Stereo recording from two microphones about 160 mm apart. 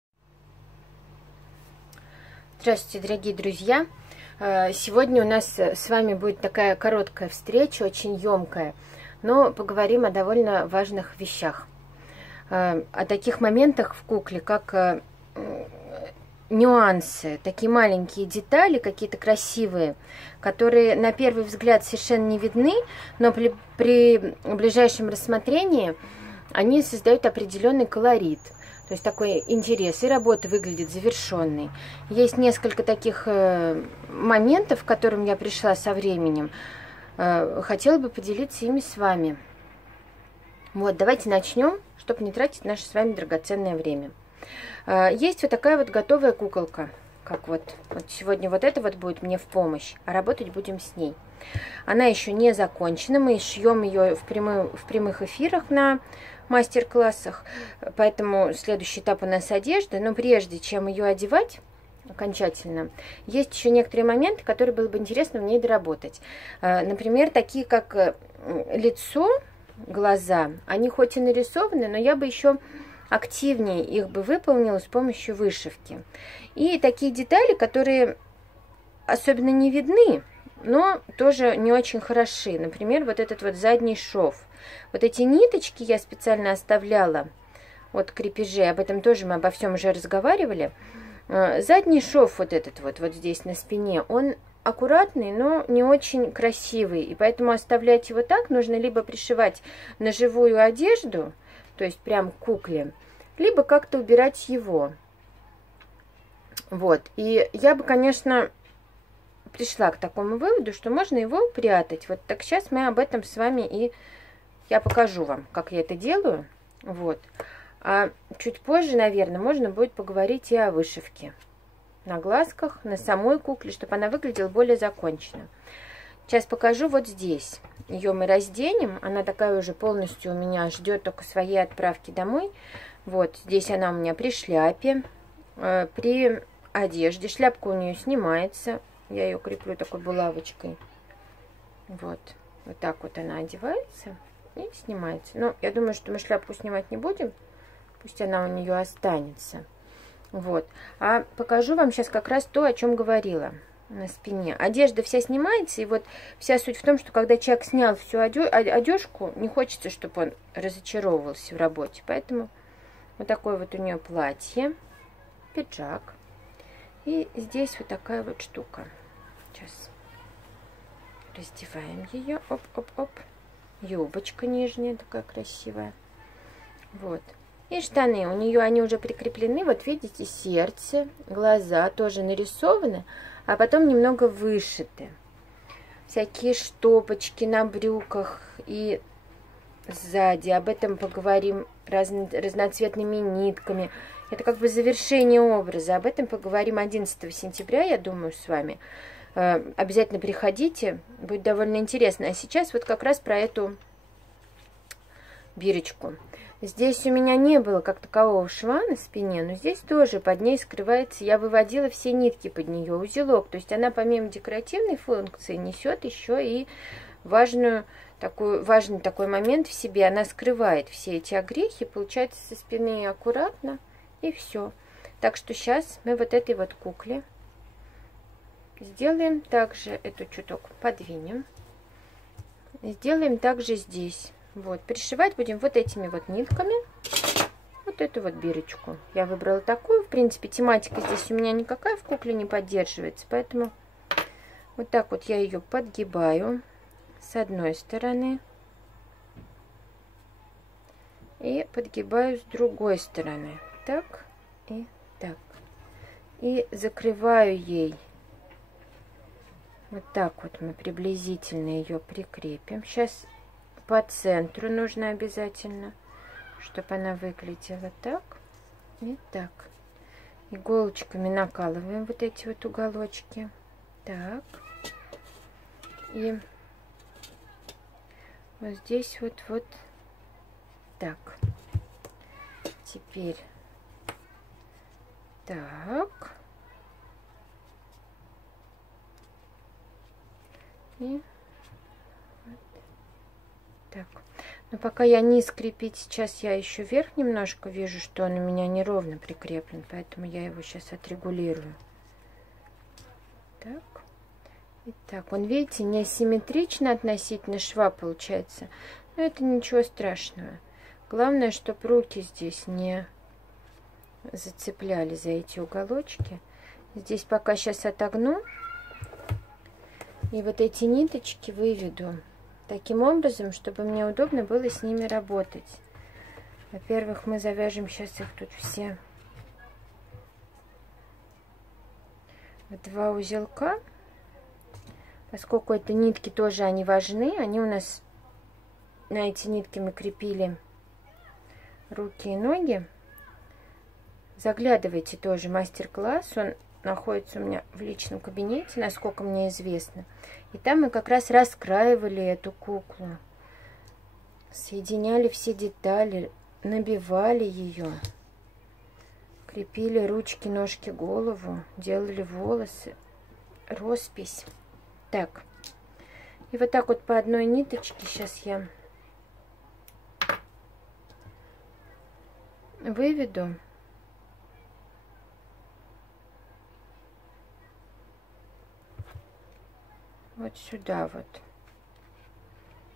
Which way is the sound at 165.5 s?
15° right (ahead or behind).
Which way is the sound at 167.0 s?
10° left (ahead or behind).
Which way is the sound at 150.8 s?
10° left (ahead or behind).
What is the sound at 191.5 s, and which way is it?
A woman's voice, 5° right (ahead or behind).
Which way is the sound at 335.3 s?
10° right (ahead or behind).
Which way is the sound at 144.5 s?
10° right (ahead or behind).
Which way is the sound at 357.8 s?
10° right (ahead or behind).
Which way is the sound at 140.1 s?
25° right (ahead or behind).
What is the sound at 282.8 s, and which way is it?
Speech, 25° right (ahead or behind).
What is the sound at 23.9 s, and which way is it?
Speech, centre (ahead or behind).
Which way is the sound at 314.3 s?
Centre (ahead or behind).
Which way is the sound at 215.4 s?
5° right (ahead or behind).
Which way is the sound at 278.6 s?
5° left (ahead or behind).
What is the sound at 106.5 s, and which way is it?
Speech, 20° right (ahead or behind).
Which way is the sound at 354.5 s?
25° right (ahead or behind).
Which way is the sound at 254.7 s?
20° right (ahead or behind).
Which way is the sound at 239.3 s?
15° right (ahead or behind).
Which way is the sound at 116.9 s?
Centre (ahead or behind).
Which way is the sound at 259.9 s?
10° right (ahead or behind).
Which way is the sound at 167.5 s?
10° left (ahead or behind).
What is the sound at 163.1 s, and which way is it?
Speech, 10° left (ahead or behind).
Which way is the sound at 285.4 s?
5° right (ahead or behind).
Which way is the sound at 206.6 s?
20° right (ahead or behind).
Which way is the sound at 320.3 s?
30° right (ahead or behind).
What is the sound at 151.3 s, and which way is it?
Speech, 25° left (ahead or behind).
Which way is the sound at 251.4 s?
5° right (ahead or behind).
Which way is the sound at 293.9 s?
5° right (ahead or behind).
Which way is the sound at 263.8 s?
10° right (ahead or behind).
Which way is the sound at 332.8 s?
5° right (ahead or behind).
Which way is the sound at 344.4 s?
10° right (ahead or behind).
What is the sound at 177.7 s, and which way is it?
Speech, centre (ahead or behind).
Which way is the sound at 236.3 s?
20° right (ahead or behind).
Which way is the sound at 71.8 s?
10° right (ahead or behind).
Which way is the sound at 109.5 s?
5° right (ahead or behind).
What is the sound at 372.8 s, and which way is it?
Speech, 5° right (ahead or behind).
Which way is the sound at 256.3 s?
15° right (ahead or behind).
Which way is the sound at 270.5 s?
10° right (ahead or behind).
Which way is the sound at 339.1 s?
10° right (ahead or behind).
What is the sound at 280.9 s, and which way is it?
Speech, 10° right (ahead or behind).